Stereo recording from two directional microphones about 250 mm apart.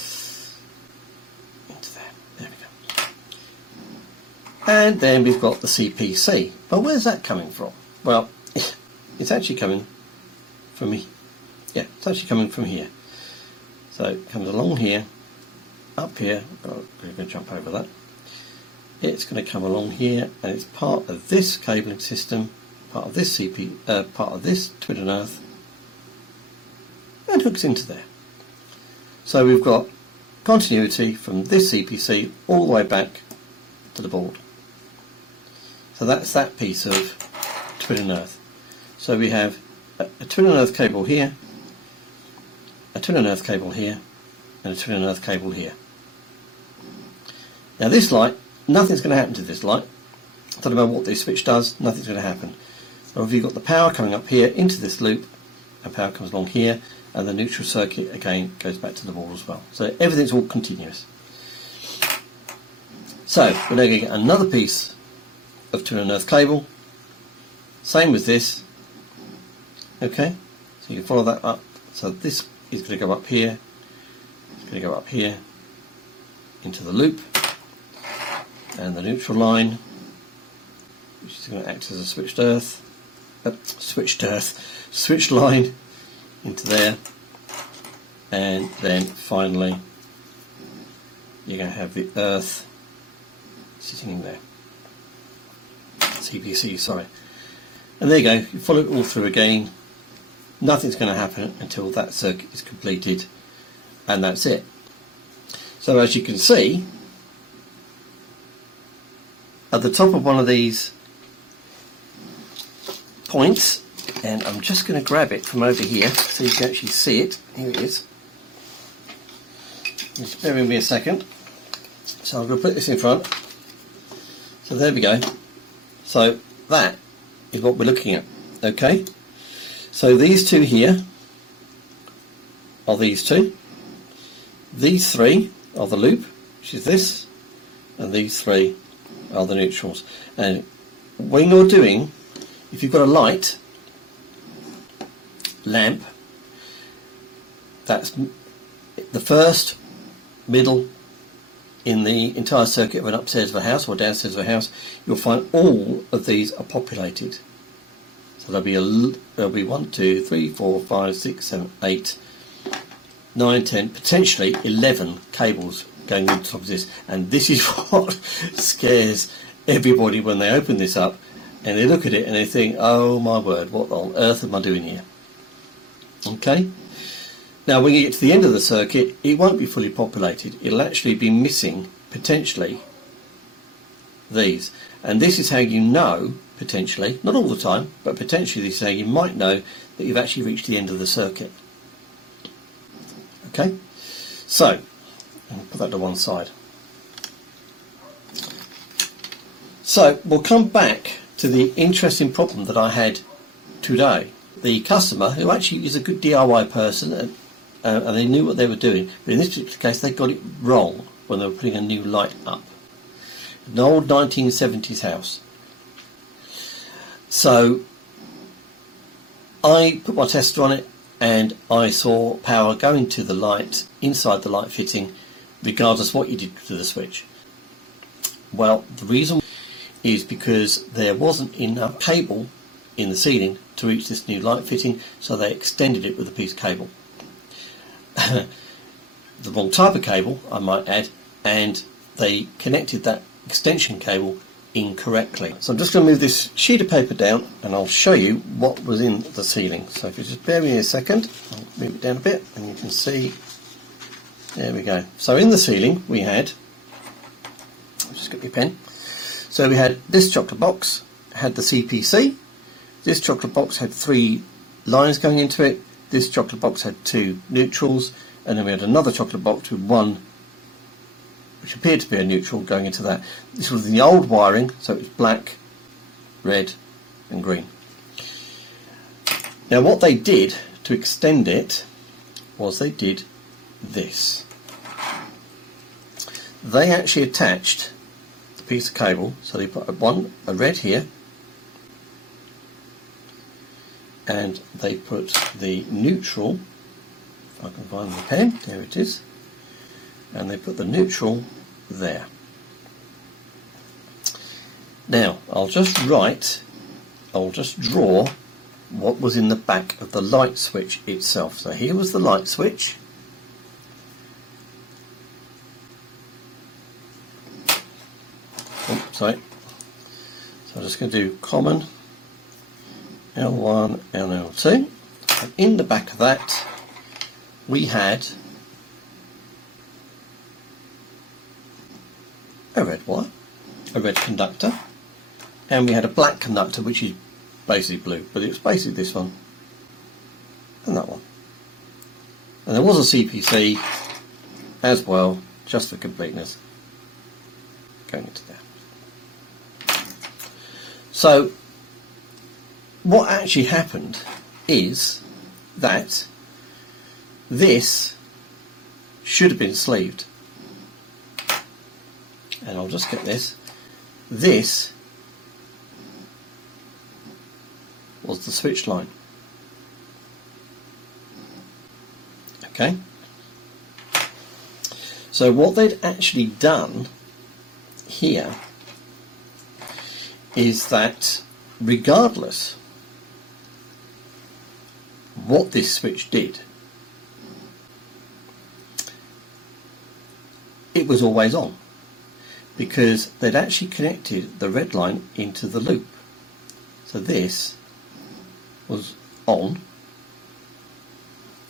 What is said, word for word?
into there. There we go. And then we've got the C P C. But where's that coming from? Well, it's actually coming from me. Yeah, it's actually coming from here. So it comes along here, up here. Oh, I'm going to jump over that. It's going to come along here, and it's part of this cabling system, part of this C P, uh, part of this Twin and Earth, and hooks into there. So we've got continuity from this C P C all the way back to the board. So that's that piece of Twin and Earth. So we have a, a Twin and Earth cable here, a Twin and Earth cable here, and a Twin and Earth cable here. Now this light, nothing's going to happen to this light. I don't know what this switch does, nothing's going to happen. So if you've got the power coming up here into this loop, and power comes along here, and the neutral circuit again goes back to the board as well. So everything's all continuous. So we're now going to get another piece of Twin and Earth cable, same as this. Okay, so you can follow that up. So this is going to go up here, it's going to go up here into the loop, and the neutral line, which is going to act as a switched earth, uh, switched earth, switched line into there, and then finally you're going to have the earth sitting in there. C P C, sorry. And there you go, you follow it all through again. Nothing's going to happen until that circuit is completed, and that's it. So as you can see, at the top of one of these points, and I'm just going to grab it from over here so you can actually see it. Here it is. Just bear with me a second. So I'm going to put this in front. So there we go. So that is what we're looking at. Okay. So these two here are these two. These three are the loop, which is this, and these three are the neutrals. And when you're doing, if you've got a light lamp, that's the first, middle, in the entire circuit of an upstairs of a house or downstairs of a house, you'll find all of these are populated. So there'll be a, there'll be one, two, three, four, five, six, seven, eight, nine, ten, potentially eleven cables going on top of this, and this is what scares everybody when they open this up and they look at it and they think, oh my word, what on earth am I doing here? Okay, now when you get to the end of the circuit, it won't be fully populated. It'll actually be missing potentially these, and this is how you know, potentially, not all the time, but potentially this is how you might know that you've actually reached the end of the circuit. Okay, so I'll put that to one side. So we'll come back to the interesting problem that I had today. The customer, who actually is a good D I Y person, and, uh, and they knew what they were doing, but in this particular case they got it wrong when they were putting a new light up. An old nineteen seventies house. So I put my tester on it and I saw power going to the light inside the light fitting regardless what you did to the switch. Well, the reason is because there wasn't enough cable in the ceiling to reach this new light fitting, so they extended it with a piece of cable. The wrong type of cable, I might add, and they connected that extension cable incorrectly. So I'm just going to move this sheet of paper down and I'll show you what was in the ceiling. So if you just bear with me a second, I'll move it down a bit and you can see, there we go. So in the ceiling we had, I'll just get your pen, so we had this chocolate box, had the C P C, this chocolate box had three lines going into it, this chocolate box had two neutrals, and then we had another chocolate box with one which appeared to be a neutral going into that. This was the old wiring, so it was black, red and green. Now what they did to extend it was they did this. They actually attached the piece of cable, so they put one, a red here, and they put the neutral, if I can find the pen, there it is, and they put the neutral there. Now I'll just write, I'll just draw what was in the back of the light switch itself. So here was the light switch, oh, sorry, so I'm just going to do common L one and L two, and in the back of that we had a red wire, a red conductor, and we had a black conductor which is basically blue, but it was basically this one and that one. And there was a C P C as well, just for completeness, going into there. So what actually happened is that this should have been sleeved. And I'll just get this. This was the switch line. Okay. So what they'd actually done here is that regardless what this switch did, it was always on, because they'd actually connected the red line into the loop. So this was on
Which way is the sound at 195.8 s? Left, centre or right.
Centre.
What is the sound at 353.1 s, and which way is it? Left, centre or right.
Speech, left.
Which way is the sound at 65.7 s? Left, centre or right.
Centre.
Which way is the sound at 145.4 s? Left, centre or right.
Centre.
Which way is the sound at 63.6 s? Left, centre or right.
Centre.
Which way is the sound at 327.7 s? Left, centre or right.
Centre.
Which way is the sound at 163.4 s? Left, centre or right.
Left.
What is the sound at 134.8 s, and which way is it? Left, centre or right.
Speech, left.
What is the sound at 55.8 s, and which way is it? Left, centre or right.
Speech, centre.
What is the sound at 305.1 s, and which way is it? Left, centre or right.
Speech, centre.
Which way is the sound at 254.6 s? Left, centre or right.
Centre.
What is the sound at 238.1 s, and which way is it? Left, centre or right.
Cough, left.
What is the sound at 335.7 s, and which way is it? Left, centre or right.
Speech, left.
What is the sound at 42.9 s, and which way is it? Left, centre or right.
Speech, centre.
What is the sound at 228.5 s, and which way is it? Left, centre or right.
Speech, left.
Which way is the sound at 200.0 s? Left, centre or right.
Left.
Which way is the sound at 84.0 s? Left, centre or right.
Centre.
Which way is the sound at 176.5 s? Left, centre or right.
Left.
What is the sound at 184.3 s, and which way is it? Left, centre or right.
Speech, centre.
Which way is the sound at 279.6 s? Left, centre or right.
Left.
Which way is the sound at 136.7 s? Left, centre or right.
Left.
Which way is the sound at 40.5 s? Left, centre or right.
Centre.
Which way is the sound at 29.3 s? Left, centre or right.
Centre.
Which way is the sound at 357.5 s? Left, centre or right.
Centre.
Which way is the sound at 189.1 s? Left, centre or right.
Centre.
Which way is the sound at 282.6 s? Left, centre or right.
Centre.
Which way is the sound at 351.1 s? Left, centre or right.
Centre.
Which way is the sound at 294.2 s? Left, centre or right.
Centre.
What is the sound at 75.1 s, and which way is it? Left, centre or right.
Speech, centre.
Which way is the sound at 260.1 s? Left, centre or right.
Centre.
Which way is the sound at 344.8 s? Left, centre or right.
Centre.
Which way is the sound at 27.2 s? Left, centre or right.
Centre.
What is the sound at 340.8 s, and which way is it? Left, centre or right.
Speech, centre.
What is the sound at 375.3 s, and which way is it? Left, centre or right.
Speech, left.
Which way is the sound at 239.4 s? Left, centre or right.
Left.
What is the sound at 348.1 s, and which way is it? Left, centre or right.
Speech, centre.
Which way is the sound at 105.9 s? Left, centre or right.
Centre.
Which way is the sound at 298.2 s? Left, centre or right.
Centre.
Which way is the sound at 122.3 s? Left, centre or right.
Centre.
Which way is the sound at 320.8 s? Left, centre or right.
Centre.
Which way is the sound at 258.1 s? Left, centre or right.
Centre.